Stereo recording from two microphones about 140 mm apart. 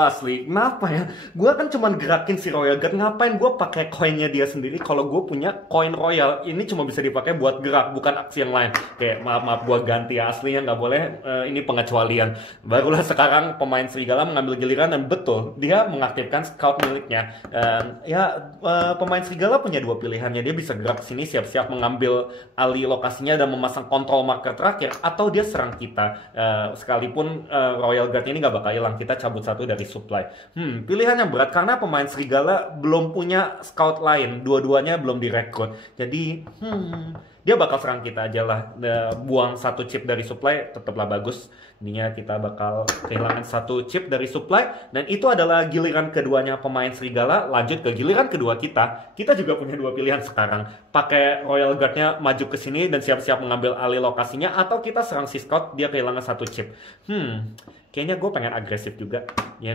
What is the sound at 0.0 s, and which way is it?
Speech, 25° left (ahead or behind).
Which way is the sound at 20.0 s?
35° left (ahead or behind).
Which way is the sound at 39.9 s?
35° left (ahead or behind).